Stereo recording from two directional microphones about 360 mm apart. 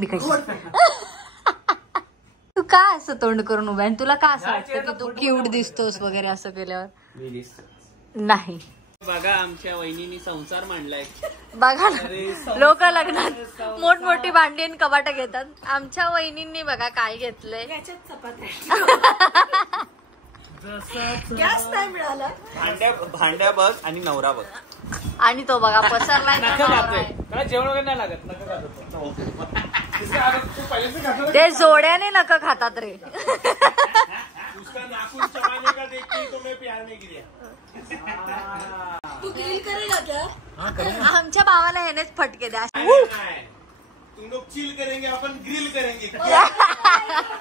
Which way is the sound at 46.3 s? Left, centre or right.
Centre.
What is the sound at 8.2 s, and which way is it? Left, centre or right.
A woman's voice, centre.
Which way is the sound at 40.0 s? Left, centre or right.
Centre.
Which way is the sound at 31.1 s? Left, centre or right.
Centre.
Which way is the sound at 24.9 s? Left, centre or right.
Centre.